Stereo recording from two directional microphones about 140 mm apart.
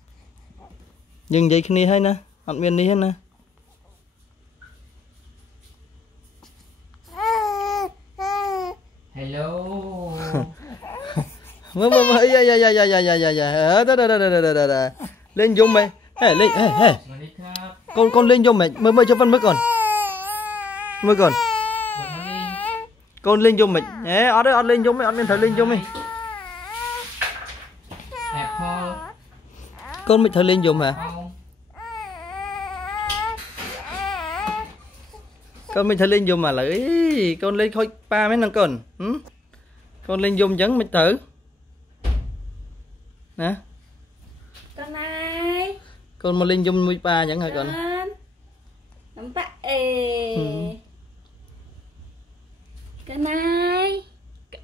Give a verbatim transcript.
nhưng vậy kia hay nè ăn miên đi hết nè hello mơ mơ mơ ya ya ya ya ya ya ya đó đó đó đó đó đó lên dung mày hey lên hey hey con con lên dung mày mơ mơ cho phân mất còn mơ còn con lên dung mày nhé ở đây ăn lên dung mày ăn lên thử lên dung mày con mình thử lên dung hả con mình thử lên dung mà lấy con lên khôi ba mấy năm con ừ? Con lên dung chấn mình thử nè con này con mà lên dung mười ba chẳng hả con nắm bạ ê ừ. Con này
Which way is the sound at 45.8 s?
35° left (ahead or behind).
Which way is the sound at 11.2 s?
15° left (ahead or behind).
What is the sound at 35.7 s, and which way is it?
Speech, 15° left (ahead or behind).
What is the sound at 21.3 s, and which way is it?
Baby cry, centre (ahead or behind).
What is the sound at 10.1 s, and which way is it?
Babbling, 20° left (ahead or behind).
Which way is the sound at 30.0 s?
45° left (ahead or behind).